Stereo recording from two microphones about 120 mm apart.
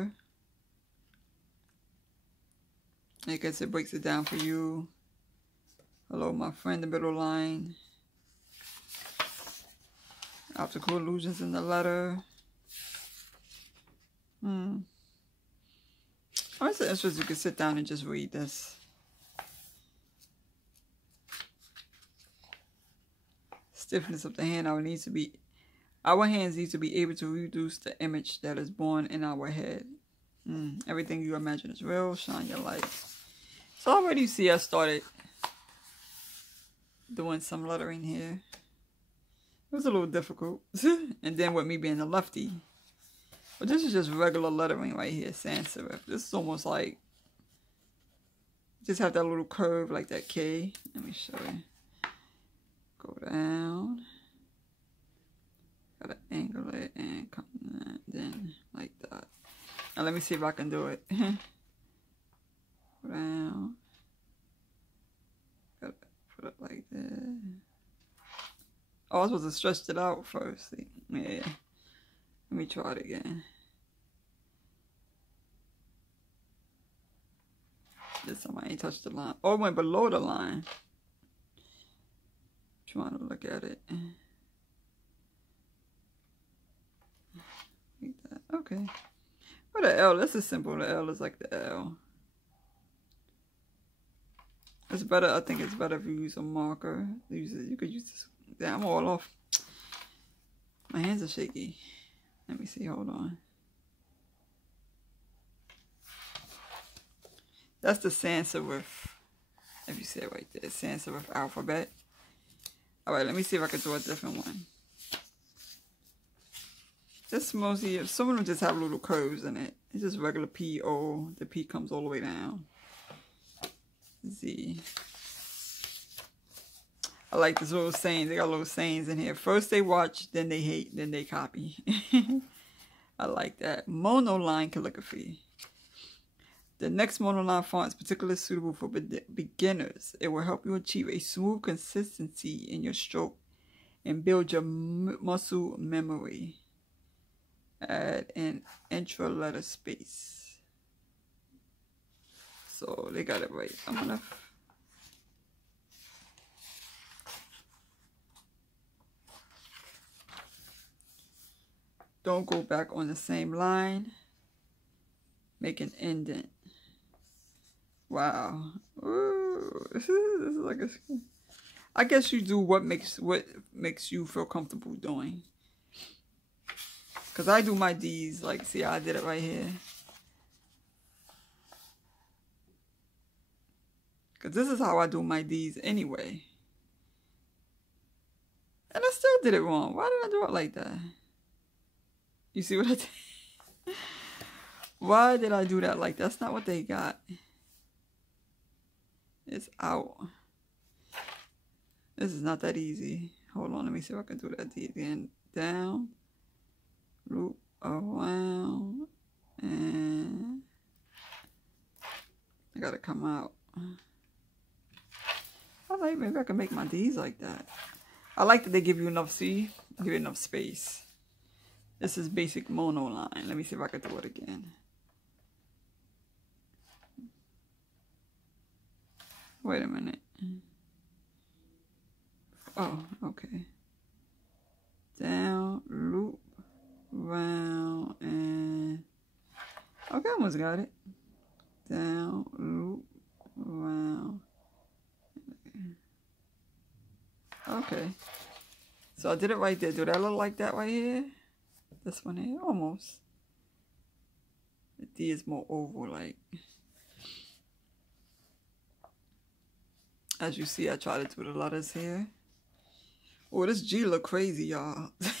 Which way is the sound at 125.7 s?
45° left (ahead or behind).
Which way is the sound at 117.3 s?
Centre (ahead or behind).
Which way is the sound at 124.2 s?
5° right (ahead or behind).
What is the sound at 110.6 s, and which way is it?
Speech, centre (ahead or behind).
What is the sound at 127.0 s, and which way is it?
Speech, centre (ahead or behind).